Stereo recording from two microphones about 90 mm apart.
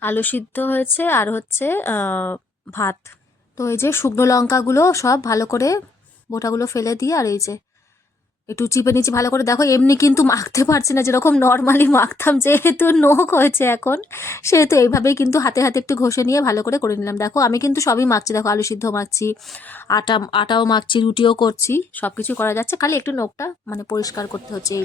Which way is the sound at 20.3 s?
65° left (ahead or behind).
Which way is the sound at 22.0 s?
20° left (ahead or behind).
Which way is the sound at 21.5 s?
35° left (ahead or behind).